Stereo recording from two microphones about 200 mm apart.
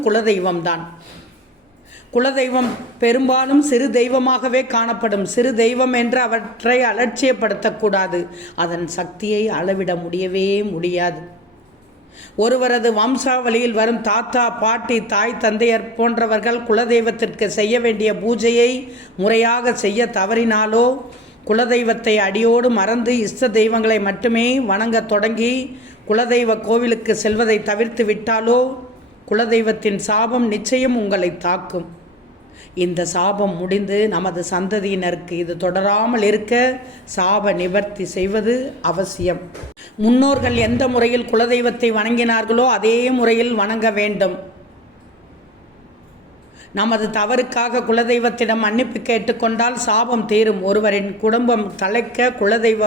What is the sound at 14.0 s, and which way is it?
A man's voice, 70° left (ahead or behind).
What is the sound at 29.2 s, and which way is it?
A man's voice, 35° left (ahead or behind).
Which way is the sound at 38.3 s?
70° left (ahead or behind).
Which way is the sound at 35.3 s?
70° left (ahead or behind).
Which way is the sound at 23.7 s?
35° left (ahead or behind).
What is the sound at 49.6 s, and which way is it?
Speech, 70° left (ahead or behind).